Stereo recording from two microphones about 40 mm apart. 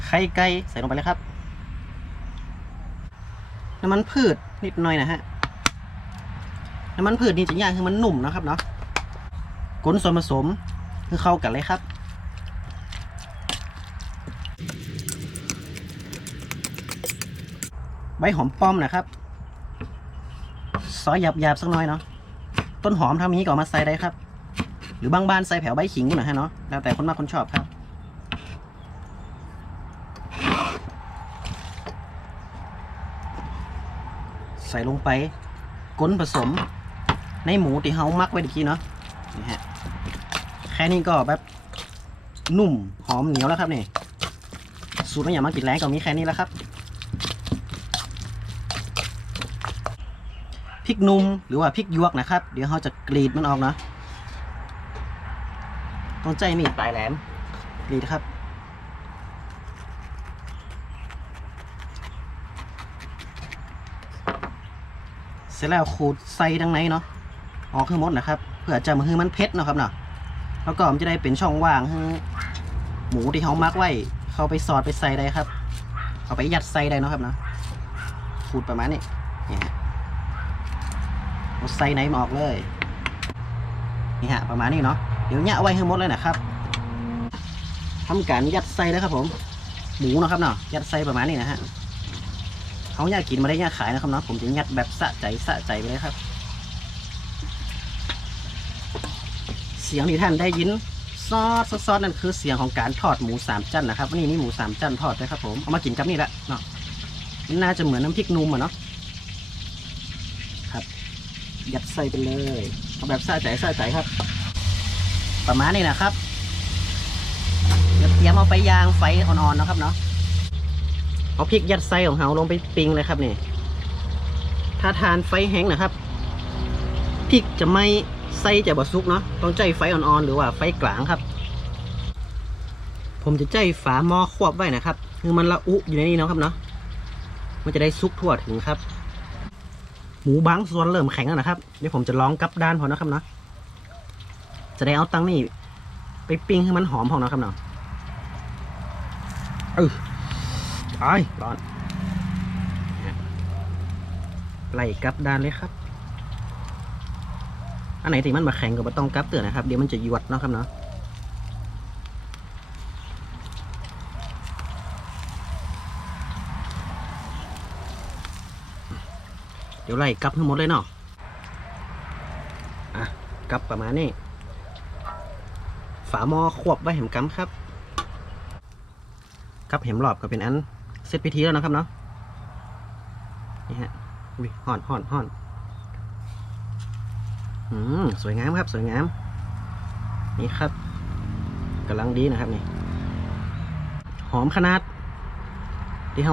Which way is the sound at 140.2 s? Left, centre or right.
Centre.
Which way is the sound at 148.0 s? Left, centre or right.
Centre.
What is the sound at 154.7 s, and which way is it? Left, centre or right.
Speech, right.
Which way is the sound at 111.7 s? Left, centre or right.
Centre.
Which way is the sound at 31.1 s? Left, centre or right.
Right.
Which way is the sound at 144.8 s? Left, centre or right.
Centre.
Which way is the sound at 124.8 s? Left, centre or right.
Centre.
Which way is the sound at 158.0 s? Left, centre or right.
Right.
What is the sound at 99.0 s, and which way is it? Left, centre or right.
Frying, centre.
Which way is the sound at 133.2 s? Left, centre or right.
Centre.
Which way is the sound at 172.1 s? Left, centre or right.
Centre.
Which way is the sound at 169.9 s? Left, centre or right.
Centre.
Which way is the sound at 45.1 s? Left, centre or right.
Centre.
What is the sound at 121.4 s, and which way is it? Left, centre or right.
Speech, right.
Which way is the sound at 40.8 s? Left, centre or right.
Centre.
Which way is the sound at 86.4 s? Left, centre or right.
Centre.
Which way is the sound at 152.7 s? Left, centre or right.
Centre.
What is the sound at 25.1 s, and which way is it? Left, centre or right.
Speech, centre.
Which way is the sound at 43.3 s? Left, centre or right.
Centre.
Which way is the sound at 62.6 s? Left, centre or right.
Centre.